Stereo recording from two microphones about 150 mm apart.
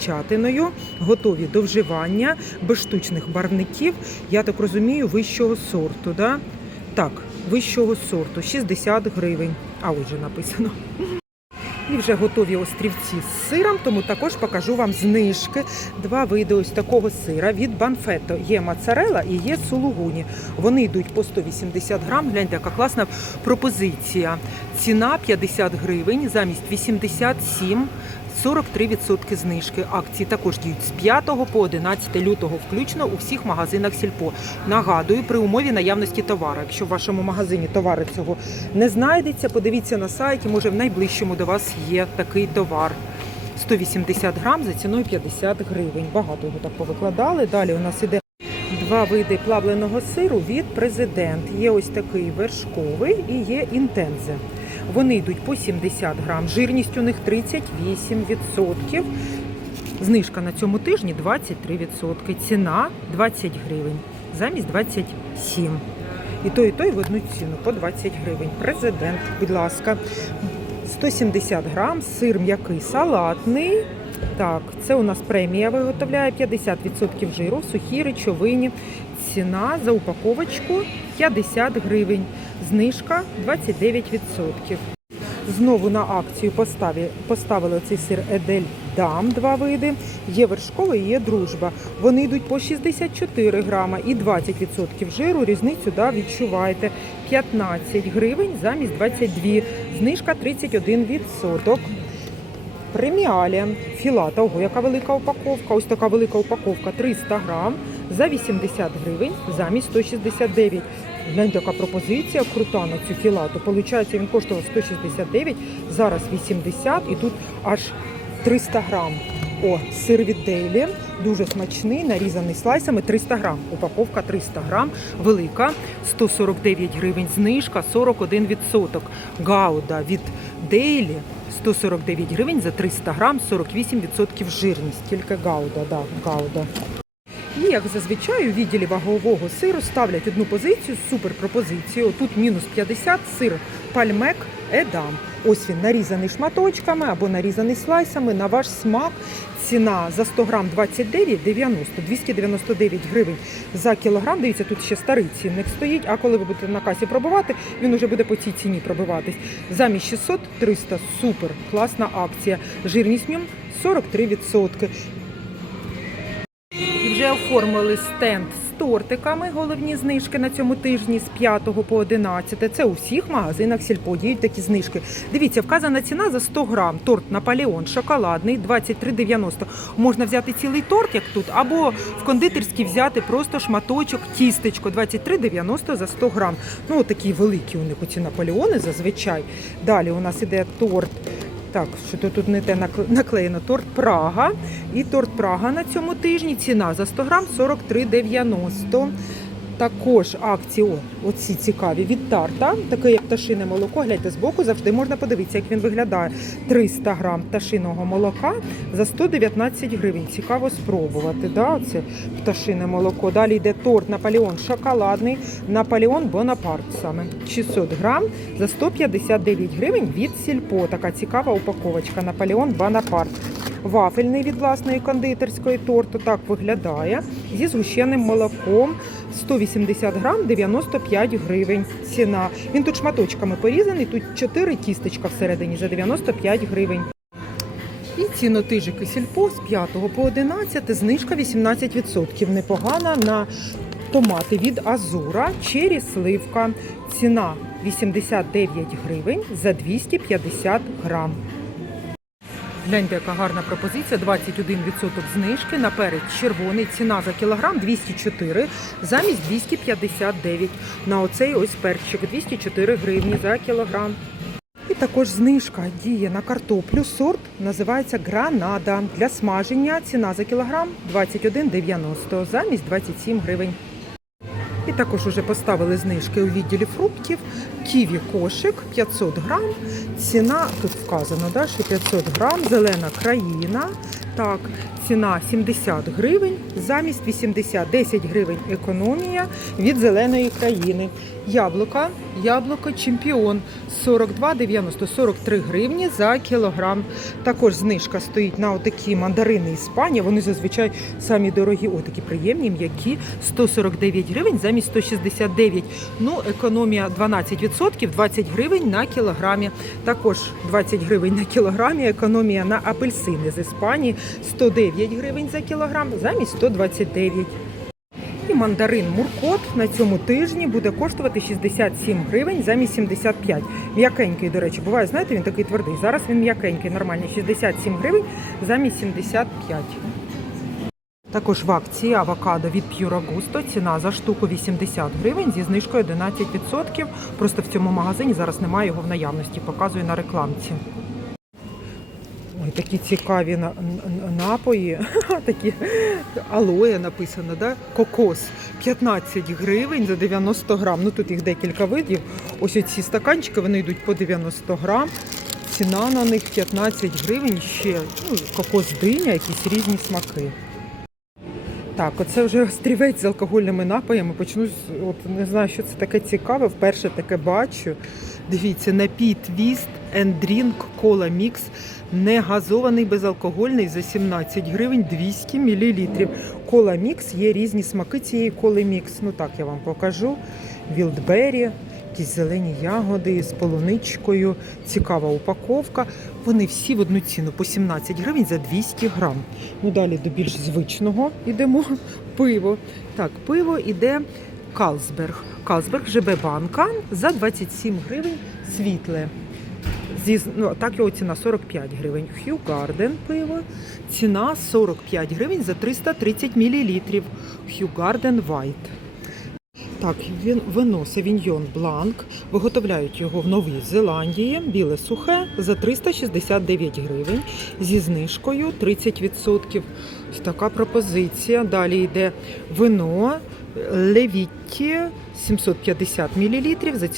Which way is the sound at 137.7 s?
15° right (ahead or behind).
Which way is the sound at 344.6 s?
10° right (ahead or behind).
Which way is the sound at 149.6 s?
15° right (ahead or behind).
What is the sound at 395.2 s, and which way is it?
Speech, 15° right (ahead or behind).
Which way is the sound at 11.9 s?
10° right (ahead or behind).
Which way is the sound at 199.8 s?
5° right (ahead or behind).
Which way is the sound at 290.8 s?
40° right (ahead or behind).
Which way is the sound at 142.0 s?
15° right (ahead or behind).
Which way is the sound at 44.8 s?
30° right (ahead or behind).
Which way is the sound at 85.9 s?
15° right (ahead or behind).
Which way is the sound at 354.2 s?
20° right (ahead or behind).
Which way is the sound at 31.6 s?
30° right (ahead or behind).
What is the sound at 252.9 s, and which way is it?
Speech, 10° right (ahead or behind).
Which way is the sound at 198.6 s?
20° right (ahead or behind).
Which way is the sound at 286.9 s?
20° right (ahead or behind).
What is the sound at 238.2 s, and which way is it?
Speech, 25° right (ahead or behind).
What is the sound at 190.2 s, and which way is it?
Speech, 15° right (ahead or behind).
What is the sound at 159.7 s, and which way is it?
Speech, 5° right (ahead or behind).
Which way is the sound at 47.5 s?
25° right (ahead or behind).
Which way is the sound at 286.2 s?
30° right (ahead or behind).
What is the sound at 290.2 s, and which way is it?
Speech, 25° right (ahead or behind).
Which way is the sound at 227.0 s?
Centre (ahead or behind).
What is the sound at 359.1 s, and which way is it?
A man's voice, 20° right (ahead or behind).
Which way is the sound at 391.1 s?
30° right (ahead or behind).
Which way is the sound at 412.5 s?
45° right (ahead or behind).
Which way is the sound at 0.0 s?
15° right (ahead or behind).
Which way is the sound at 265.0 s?
20° right (ahead or behind).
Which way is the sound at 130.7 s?
15° right (ahead or behind).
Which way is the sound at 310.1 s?
15° right (ahead or behind).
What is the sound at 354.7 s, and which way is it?
Speech, 5° right (ahead or behind).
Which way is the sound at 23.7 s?
15° right (ahead or behind).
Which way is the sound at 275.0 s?
15° right (ahead or behind).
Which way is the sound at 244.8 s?
20° right (ahead or behind).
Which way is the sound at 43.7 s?
20° right (ahead or behind).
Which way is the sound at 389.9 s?
60° right (ahead or behind).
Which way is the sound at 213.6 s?
15° right (ahead or behind).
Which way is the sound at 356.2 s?
20° right (ahead or behind).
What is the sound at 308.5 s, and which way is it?
Speech, 10° right (ahead or behind).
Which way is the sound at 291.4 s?
25° right (ahead or behind).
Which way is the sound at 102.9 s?
25° right (ahead or behind).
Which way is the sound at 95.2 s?
10° right (ahead or behind).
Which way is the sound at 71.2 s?
15° right (ahead or behind).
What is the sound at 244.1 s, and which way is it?
Speech, 40° right (ahead or behind).